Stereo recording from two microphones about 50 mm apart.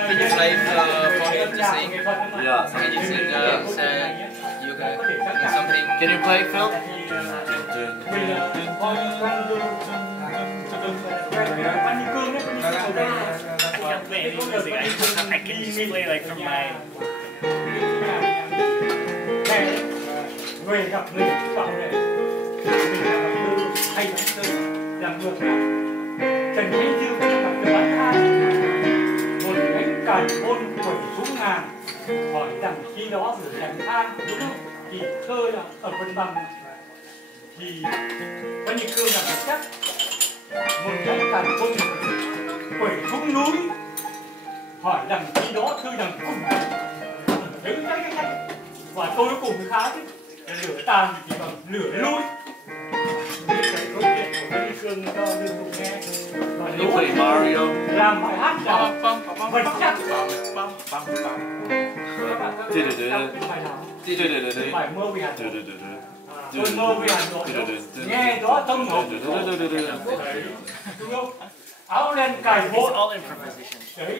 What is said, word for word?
Can you play uh, for him to sing? Yeah. Can you sing uh, say, you can sing something? Can you play, Phil? I can just play like from my... Người gặp người chọn này, mình là một người hay đánh tư, làm ngược lại. Trần Khánh Dư gặp người bán than, một cánh càn khôn quẩy xuống ngàn, hỏi rằng khi đó ở dàn than đúng không? Thì thơ là ở phần bằng, thì Văn Nhị Cương là chắc một cánh càn khôn quẩy xuống núi, hỏi rằng khi đó thơ rằng cùng đứng cái cái cái và tôi nó cùng khá chứ. Lửa tàn thì bằng lửa lui. Cái câu chuyện của Văn Nhị Cương cho Lương Hùng nghe. Và nếu Mario làm bài hát là vật chất. Bài mơ vì Hà Nội. Tôi mơ vì Hà Nội. Nghe đó tâm hồn. Đúng không? Áo len cài vội.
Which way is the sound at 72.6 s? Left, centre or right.
Left.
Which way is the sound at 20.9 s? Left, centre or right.
Centre.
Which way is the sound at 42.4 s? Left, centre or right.
Left.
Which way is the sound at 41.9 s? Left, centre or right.
Centre.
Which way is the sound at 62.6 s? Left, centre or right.
Left.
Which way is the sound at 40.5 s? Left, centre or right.
Centre.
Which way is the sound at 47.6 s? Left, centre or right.
Left.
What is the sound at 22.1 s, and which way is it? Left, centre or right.
Music, left.